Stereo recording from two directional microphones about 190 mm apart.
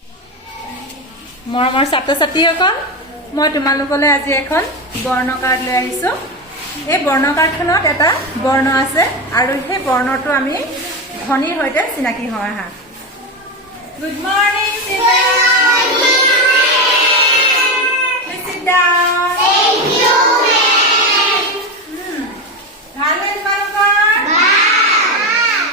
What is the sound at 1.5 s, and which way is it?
A woman's voice, 30° left (ahead or behind).